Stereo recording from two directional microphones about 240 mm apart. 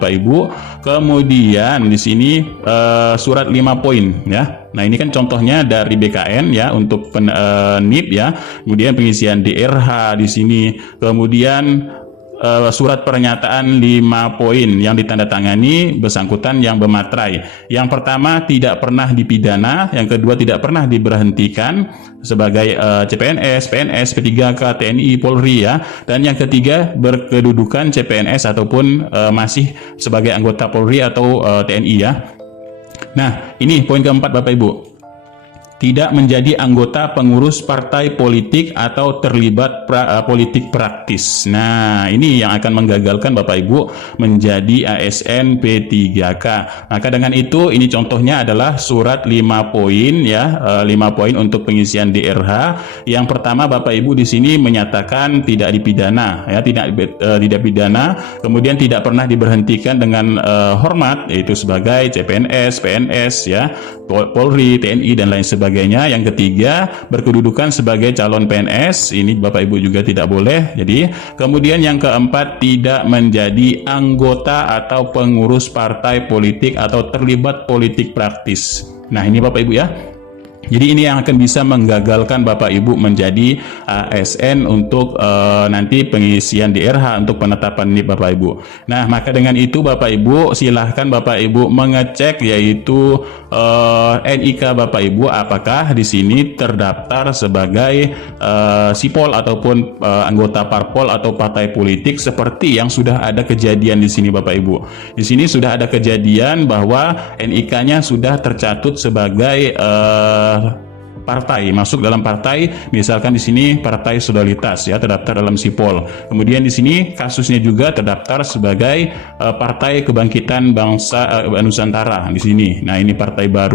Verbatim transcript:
Bapak Ibu. Kemudian di sini uh, surat lima poin ya. Nah, ini kan contohnya dari B K N ya untuk pen, uh, N I P ya. Kemudian pengisian D R H di sini. Kemudian uh, surat pernyataan lima poin yang ditandatangani bersangkutan yang bermaterai. Yang pertama, tidak pernah dipidana, yang kedua tidak pernah diberhentikan sebagai uh, C P N S, P N S, P tiga K, T N I, Polri ya. Dan yang ketiga, berkedudukan C P N S ataupun uh, masih sebagai anggota Polri atau uh, T N I ya. Nah, ini poin keempat Bapak Ibu. Tidak menjadi anggota pengurus partai politik atau terlibat pra, uh, politik praktis. Nah, ini yang akan menggagalkan Bapak Ibu menjadi A S N P tiga K. Maka dengan itu, ini contohnya adalah surat lima poin ya, uh, lima poin untuk pengisian D R H. Yang pertama Bapak Ibu di sini menyatakan tidak dipidana ya, tidak uh, tidak pidana, kemudian tidak pernah diberhentikan dengan uh, hormat yaitu sebagai C P N S, P N S ya, Polri, T N I dan lain sebagainya. Yang ketiga, berkedudukan sebagai calon P N S. Ini Bapak Ibu juga tidak boleh. Jadi, kemudian yang keempat, tidak menjadi anggota atau pengurus partai politik atau terlibat politik praktis. Nah, ini Bapak Ibu ya. Jadi ini yang akan bisa menggagalkan Bapak Ibu menjadi A S N untuk uh, nanti pengisian D R H untuk penetapan N I P Bapak Ibu. Nah, maka dengan itu Bapak Ibu silahkan Bapak Ibu mengecek yaitu uh, N I K Bapak Ibu apakah di sini terdaftar sebagai uh, sipol ataupun uh, anggota parpol atau partai politik seperti yang sudah ada kejadian di sini Bapak Ibu. Di sini sudah ada kejadian bahwa N I K-nya sudah tercatut sebagai uh, partai, masuk dalam partai, misalkan di sini Partai Solidaritas ya, terdaftar dalam sipol. Kemudian di sini kasusnya juga terdaftar sebagai uh, Partai Kebangkitan Bangsa uh, Nusantara di sini. Nah, ini partai baru.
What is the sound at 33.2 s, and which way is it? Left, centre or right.
A man's voice, left.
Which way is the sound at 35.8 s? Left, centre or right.
Left.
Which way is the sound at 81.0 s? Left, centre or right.
Left.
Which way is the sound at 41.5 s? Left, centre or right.
Left.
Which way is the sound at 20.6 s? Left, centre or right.
Left.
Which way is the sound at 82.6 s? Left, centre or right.
Left.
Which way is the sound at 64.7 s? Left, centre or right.
Left.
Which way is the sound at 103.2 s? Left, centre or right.
Left.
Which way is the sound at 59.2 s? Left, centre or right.
Left.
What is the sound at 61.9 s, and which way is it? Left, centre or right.
A man's voice, left.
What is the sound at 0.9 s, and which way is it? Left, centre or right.
A man's voice, left.